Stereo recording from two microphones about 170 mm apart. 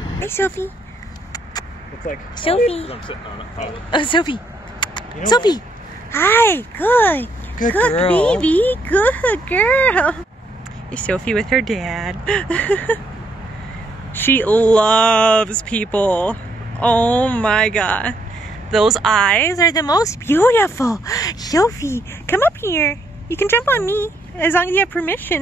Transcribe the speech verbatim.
Hey, Sophie. It's like Sophie. I'm sitting on it. Oh, oh Sophie. You know Sophie. What? Hi. Good. Good, Good girl. baby. Good girl. Hey, Sophie with her dad. She loves people. Oh my God. Those eyes are the most beautiful. Sophie, come up here. You can jump on me as long as you have permission.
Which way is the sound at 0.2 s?
15° left (ahead or behind).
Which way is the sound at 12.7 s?
10° left (ahead or behind).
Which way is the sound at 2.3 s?
35° left (ahead or behind).